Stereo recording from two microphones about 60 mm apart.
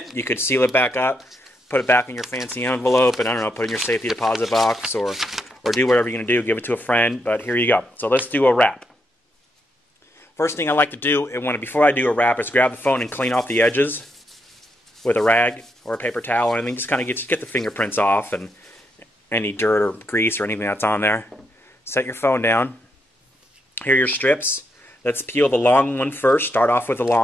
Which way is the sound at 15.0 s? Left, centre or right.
Centre.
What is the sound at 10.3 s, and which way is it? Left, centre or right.
Speech, left.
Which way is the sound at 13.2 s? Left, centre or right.
Centre.